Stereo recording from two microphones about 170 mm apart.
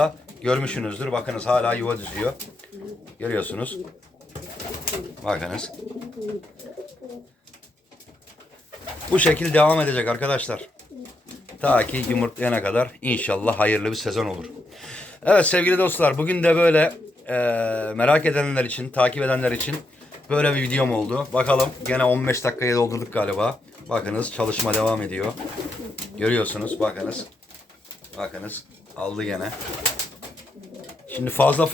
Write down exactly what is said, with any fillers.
görmüşsünüzdür. Bakınız hala yuva düzüyor. Görüyorsunuz. Bakınız. Bu şekil devam edecek arkadaşlar. Ta ki yumurtlayana kadar inşallah hayırlı bir sezon olur. Evet sevgili dostlar, bugün de böyle e, merak edenler için, takip edenler için böyle bir videom oldu. Bakalım, gene on beş dakikaya doldurduk galiba. Bakınız çalışma devam ediyor. Görüyorsunuz, bakınız. Bakınız aldı gene. Şimdi fazla fazla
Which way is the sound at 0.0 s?
5° left (ahead or behind).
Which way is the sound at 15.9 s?
10° left (ahead or behind).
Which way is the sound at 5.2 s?
5° left (ahead or behind).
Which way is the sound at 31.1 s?
10° left (ahead or behind).